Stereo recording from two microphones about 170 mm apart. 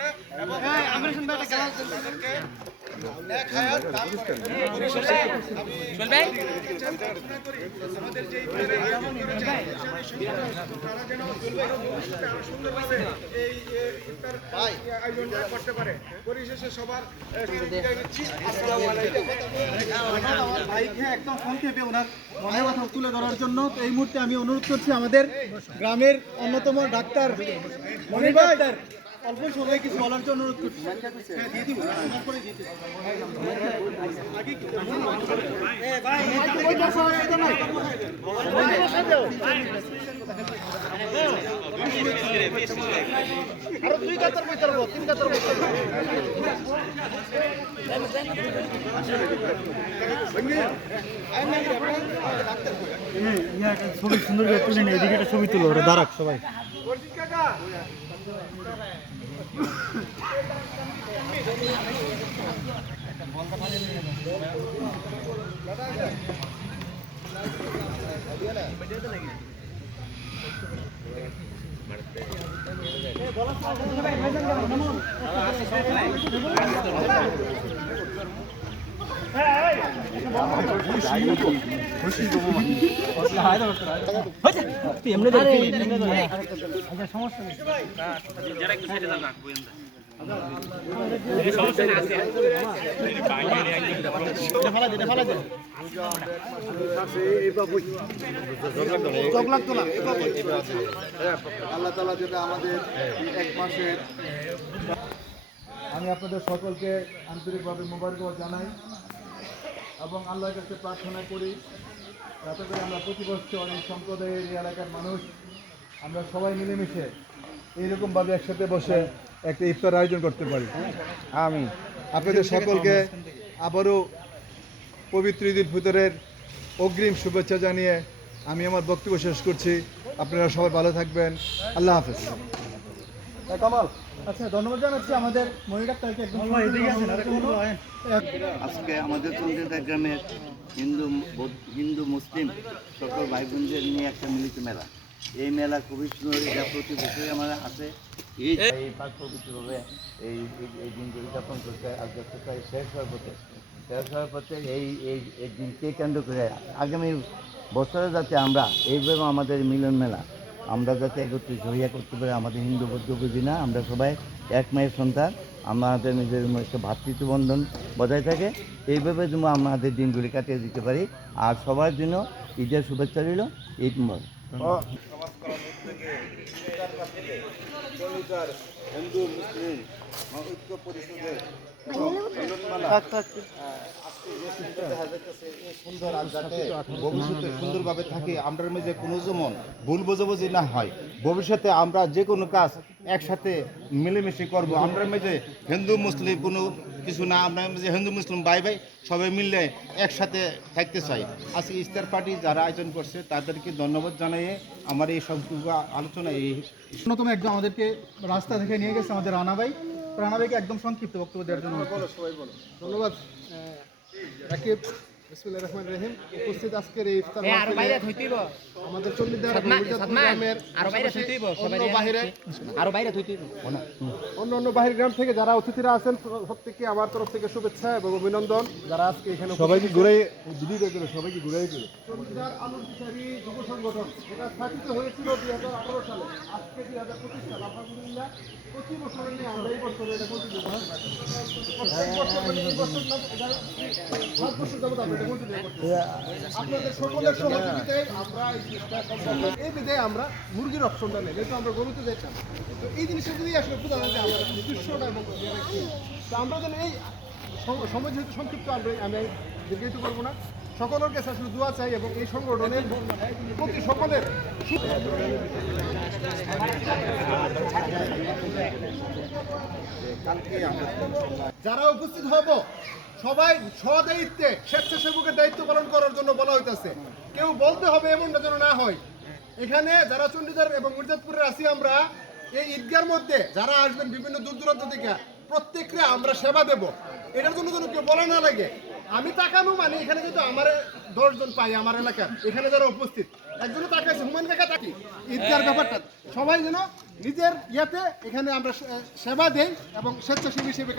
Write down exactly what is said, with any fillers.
করতে পারে পরিশেষে সবার একদম সংক্ষেপে ওনার মনের কথা তুলে ধরার জন্য এই মুহূর্তে আমি অনুরোধ করছি আমাদের গ্রামের অন্যতম ডাক্তার মনির ডাক্তার অল্প সবাই কিছু বলার জন্য অনুরোধ করছি। আরো দুই কাতার বই তারবো তিন কাতার বই ছবি সুন্দর করে তুলে নেই, এদিকে একটা ছবি তুলো, ওরা দাঁড়াক সবাই। আল্লাহ তাআলা যেটা আমাদের এক মাসের, আমি আপনাদের সকলকে আন্তরিকভাবে মোবারকবাদ জানাই এবং আল্লাহর কাছে প্রার্থনা করি যাতে করে আমরা প্রতি বছর এই সম্প্রদায়ের এই এলাকার মানুষ আমরা সবাই মিলেমিশে এইরকমভাবে একসাথে বসে একটা ইফতার আয়োজন করতে পারি। আমি আপনাদের সকলকে আবারও পবিত্র ঈদুল ফিতরের অগ্রিম শুভেচ্ছা জানিয়ে আমি আমার বক্তব্য শেষ করছি। আপনারা সবাই ভালো থাকবেন। আল্লাহ হাফেজ। কামাল, আচ্ছা ধন্যবাদ জানাচ্ছি আমাদের মনির ডাক্তারকে। আজকে আমাদের চন্দ্রিতা গ্রামের হিন্দু হিন্দু মুসলিম সকল ভাই বোনদের নিয়ে একটা মিলিত মেলা। এই মেলা খুবই সুন্দর, এটা প্রতি বছরই আমাদের আছে। এই পবিত্রভাবে এই এই দিনগুলি যাপন করতে আজ প্রায় শেষ হওয়ার পথে শেষ হওয়ার পথে এই এই এই দিনকে কেন্দ্র করে আগামী বছরে যাতে আমরা এইভাবে আমাদের মিলন মেলা আমরা যাতে একত্রিত হইয়া করতে পারি। আমাদের হিন্দু বৌদ্ধ বুঝি না, আমরা সবাই এক মায়ের সন্তান, আমাদের নিজের একটা ভ্রাতৃত্ববন্ধন বজায় থাকে। এইভাবে যেন আমাদের দিনগুলি কাটিয়ে দিতে পারি। আর সবার জন্য ঈদের শুভেচ্ছা রইল। ঈদ মুবারক। হিন্দু মুসলিম ঐক্য পরিষদের ভবিষ্যতে সুন্দরভাবে থাকে, আমরা মাঝে কোনো যেমন ভুল বোঝাবুঝি না হয়। ভবিষ্যতে আমরা যে কোনো কাজ একসাথে মিলেমিশে করব। আমরা মাঝে হিন্দু মুসলিম কোনো কিছু না, আমরা যে হিন্দু মুসলিম ভাই ভাই সবাই মিললে একসাথে থাকতে চাই। আজকে ইফতার পার্টি যারা আয়োজন করছে তাদেরকে ধন্যবাদ জানিয়ে আমার এই সব আলোচনা এই অন্যতম একজন আমাদেরকে রাস্তা থেকে নিয়ে গেছে আমাদের রানা ভাই। রানা ভাইকে একদম সংক্ষিপ্ত বক্তব্য দেওয়ার জন্য ধন্যবাদ। রাকিব বিসমিল্লাহির রহমানির রহিম। উপস্থিত আজকের এই ইফতার আমাদের চণ্ডীদার গ্রামের অন্য অন্য বাহির গ্রাম থেকে যারা অতিথিরা আছেন প্রত্যেককে আমার তরফ থেকে শুভেচ্ছা এবং অভিনন্দন। যারা আজকে এখানে সবাইকে ঘুরে দিদি দেখলো সবাইকে ঘুরে দিল চণ্ডীদার আনন্দচারী যুব সংগঠন এটা স্থাপিত হয়েছিল দুই হাজার আঠারো সালে। আজকে দুই হাজার পঁচিশ সাল আলহামদুলিল্লাহ প্রতি বছরে নিয়ে আমরা এই বছর এটা কন্টিনিউ করতে পারছি। প্রত্যেক বছর এই বছর পাঁচ বছর যাবত আমরা এটা কন্টিনিউ করতে আপনাদের সকলের সহযোগিতায় আমরা এই বিধায় আমরা মুরগির অপশনটা নেই, যেহেতু আমরা গরুতে যাইতাম। তো এই জিনিসটা যদি আসলে বোঝা যায় যে আমরা নির্দিষ্টটা এবং তো আমরা যেন এই সময় যেহেতু সংক্ষিপ্ত আমরা আমি দীর্ঘায়িত করবো না, সকলের কাছে আসলে দোয়া চাই এবং এই সংগঠনের প্রতি সকলের যারা উপস্থিত হব সবাই স্বদায়িত্বে স্বেচ্ছাসেবকের দায়িত্ব পালন করার জন্য বলা হইতেছে। কেউ বলতে হবে এমনটা যেন না হয়। এখানে যারা চণ্ডীদার এবং মির্জাপুরের আছি আমরা এই ঈদগার মধ্যে যারা আসবেন বিভিন্ন দূর দূরান্ত থেকে প্রত্যেককে আমরা সেবা দেব। এটার জন্য যেন কেউ বলা না লাগে। আমি তাকানো মানে এখানে যেহেতু আমার দশজন পাই আমার এলাকার এখানে যারা উপস্থিত একজনও তাকাইছে হুমায়ুন কাকা তাকি ঈদগার ব্যাপারটা সবাই যেন নিজের ইয়াতে এখানে আমরা সেবা দেই এবং স্বেচ্ছাসেবী হিসেবে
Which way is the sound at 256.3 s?
40° left (ahead or behind).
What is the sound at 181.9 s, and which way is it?
Speech, 15° right (ahead or behind).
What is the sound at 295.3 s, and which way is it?
A man's voice, 60° left (ahead or behind).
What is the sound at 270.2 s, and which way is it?
A man's voice, 55° right (ahead or behind).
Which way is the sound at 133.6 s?
20° right (ahead or behind).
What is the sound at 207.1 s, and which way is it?
Speech, 85° left.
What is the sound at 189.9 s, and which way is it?
A man's voice, 55° left (ahead or behind).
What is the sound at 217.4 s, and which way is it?
A woman's voice, 55° left (ahead or behind).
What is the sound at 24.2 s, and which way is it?
Speech, 10° right (ahead or behind).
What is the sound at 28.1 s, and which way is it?
A man's voice, 50° right (ahead or behind).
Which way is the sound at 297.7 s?
5° left (ahead or behind).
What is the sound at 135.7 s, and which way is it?
Speech, 30° right (ahead or behind).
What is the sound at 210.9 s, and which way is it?
Speech, 60° left (ahead or behind).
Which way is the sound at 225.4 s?
30° left (ahead or behind).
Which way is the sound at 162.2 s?
20° right (ahead or behind).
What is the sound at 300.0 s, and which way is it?
Speech, 40° left (ahead or behind).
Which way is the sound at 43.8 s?
70° left (ahead or behind).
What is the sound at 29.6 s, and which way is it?
A man's voice, 35° right (ahead or behind).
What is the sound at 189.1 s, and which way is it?
A man's voice, 70° left (ahead or behind).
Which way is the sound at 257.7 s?
25° left (ahead or behind).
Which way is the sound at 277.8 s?
45° right (ahead or behind).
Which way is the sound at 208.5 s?
70° left (ahead or behind).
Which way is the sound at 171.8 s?
20° right (ahead or behind).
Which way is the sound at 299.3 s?
55° left (ahead or behind).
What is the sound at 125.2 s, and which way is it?
Speech, 65° left (ahead or behind).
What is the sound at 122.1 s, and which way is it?
Speech, 60° left (ahead or behind).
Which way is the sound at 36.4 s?
35° left (ahead or behind).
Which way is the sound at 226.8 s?
10° right (ahead or behind).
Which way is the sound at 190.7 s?
15° left (ahead or behind).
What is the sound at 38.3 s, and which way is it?
Speech, 60° left (ahead or behind).